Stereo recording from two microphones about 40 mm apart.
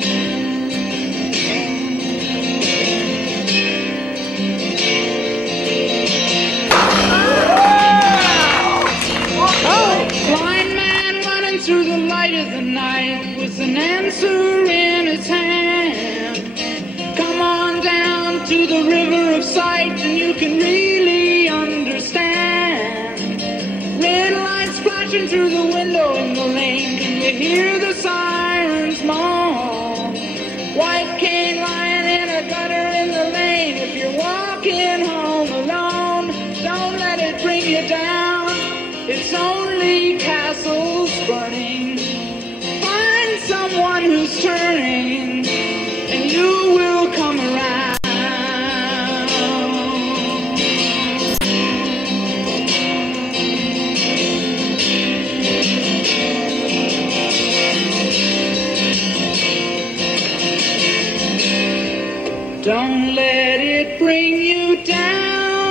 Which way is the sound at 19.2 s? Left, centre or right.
Right.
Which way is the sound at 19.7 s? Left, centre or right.
Right.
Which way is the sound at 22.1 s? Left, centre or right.
Right.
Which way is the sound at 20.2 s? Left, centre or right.
Right.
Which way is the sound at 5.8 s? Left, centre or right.
Centre.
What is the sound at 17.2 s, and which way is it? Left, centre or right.
Music, right.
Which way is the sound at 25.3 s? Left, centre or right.
Right.